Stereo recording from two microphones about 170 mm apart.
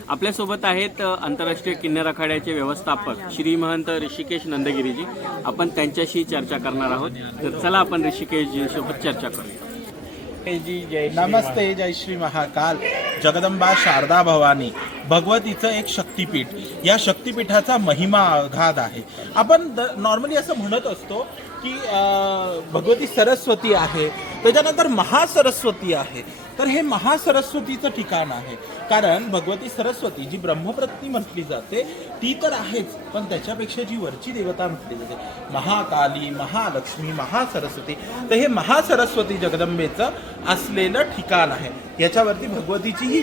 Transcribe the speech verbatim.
आपल्यासोबत आहेत आंतरराष्ट्रीय किन्नर आखाड्याचे व्यवस्थापक श्री महंत ऋषिकेश नंदगिरीजी. आपण त्यांच्याशी चर्चा करणार आहोत. तर चला आपण ऋषिकेशजी सोबत चर्चा करूया. जी जय नमस्ते. जय श्री महाकाल. जगदंबा शारदा भवानी भगवतीचं एक शक्तिपीठ. या शक्तिपीठाचा महिमा अगाध आहे. आपण नॉर्मली असं म्हणत असतो की भगवती सरस्वती आहे, त्याच्यानंतर महासरस्वती आहे. तर हे महासरस्वतीचं ठिकाण आहे, कारण भगवती सरस्वती जी ब्रह्मपत्नी म्हटली जाते ती तर आहेच, पण त्याच्यापेक्षा जी वरची देवता म्हटली जाते महाकाली, महालक्ष्मी, महासरस्वती. तर हे महासरस्वती जगदंबेचं असलेलं ठिकाण आहे. याच्यावरती भगवतीची ही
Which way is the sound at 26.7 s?
20° left (ahead or behind).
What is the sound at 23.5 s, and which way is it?
Speech, 20° left (ahead or behind).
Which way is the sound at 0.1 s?
10° left (ahead or behind).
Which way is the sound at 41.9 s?
20° left (ahead or behind).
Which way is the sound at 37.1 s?
10° left (ahead or behind).